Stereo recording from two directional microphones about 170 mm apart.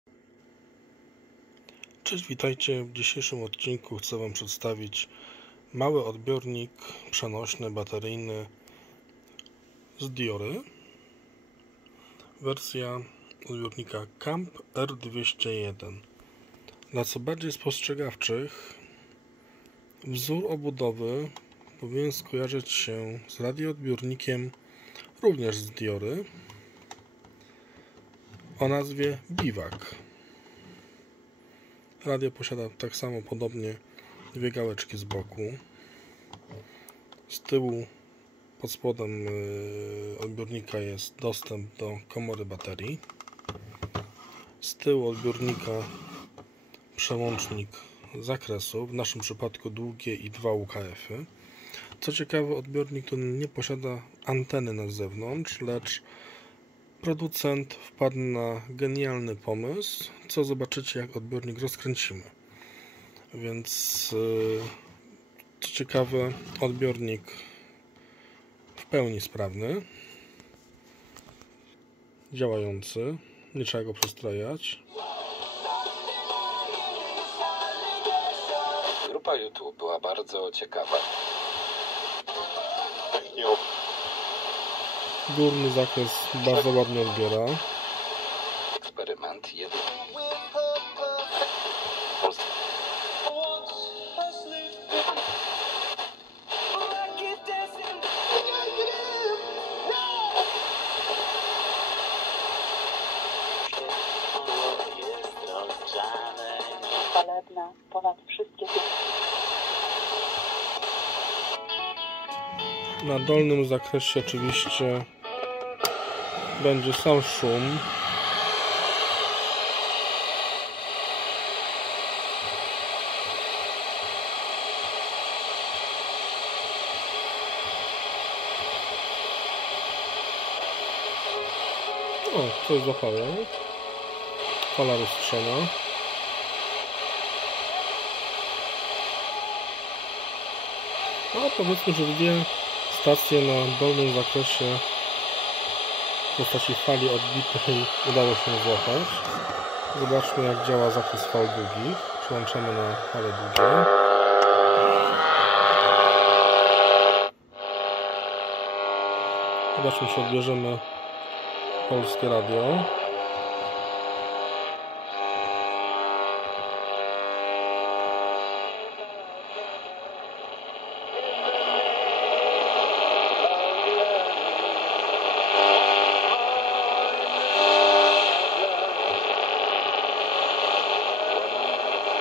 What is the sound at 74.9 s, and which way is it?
Music, 20° left (ahead or behind).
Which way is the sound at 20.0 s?
10° left (ahead or behind).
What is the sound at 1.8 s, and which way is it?
Speech, 15° left (ahead or behind).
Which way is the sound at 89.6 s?
20° left (ahead or behind).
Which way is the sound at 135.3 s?
30° left (ahead or behind).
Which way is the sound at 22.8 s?
15° left (ahead or behind).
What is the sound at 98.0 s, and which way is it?
Music, 20° left (ahead or behind).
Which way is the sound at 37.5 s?
15° left (ahead or behind).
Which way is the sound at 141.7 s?
5° left (ahead or behind).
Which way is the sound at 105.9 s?
20° left (ahead or behind).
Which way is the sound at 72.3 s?
5° left (ahead or behind).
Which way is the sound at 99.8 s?
20° left (ahead or behind).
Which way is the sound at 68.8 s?
10° left (ahead or behind).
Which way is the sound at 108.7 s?
20° left (ahead or behind).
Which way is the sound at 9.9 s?
15° left (ahead or behind).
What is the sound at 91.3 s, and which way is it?
Radio, 20° left (ahead or behind).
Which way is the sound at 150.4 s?
10° left (ahead or behind).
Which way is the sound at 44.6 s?
15° left (ahead or behind).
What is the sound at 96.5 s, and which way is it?
Radio, 20° left (ahead or behind).